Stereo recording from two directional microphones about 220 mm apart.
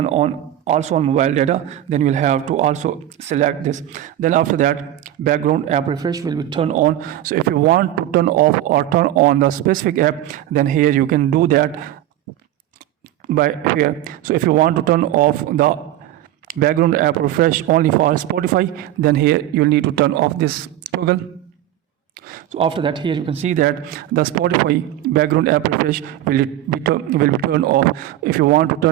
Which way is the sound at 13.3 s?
40° right (ahead or behind).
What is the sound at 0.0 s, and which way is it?
A man's voice, 30° right (ahead or behind).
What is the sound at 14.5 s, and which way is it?
A man's voice, 40° right (ahead or behind).